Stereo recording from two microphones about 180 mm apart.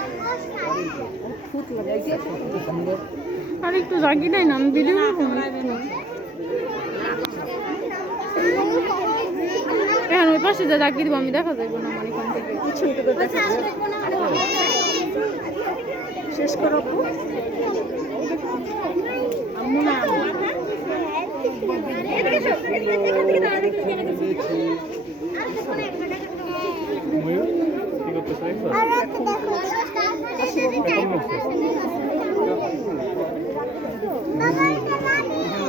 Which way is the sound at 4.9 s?
65° left (ahead or behind).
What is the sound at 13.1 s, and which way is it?
Speech, 65° left (ahead or behind).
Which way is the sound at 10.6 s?
60° right (ahead or behind).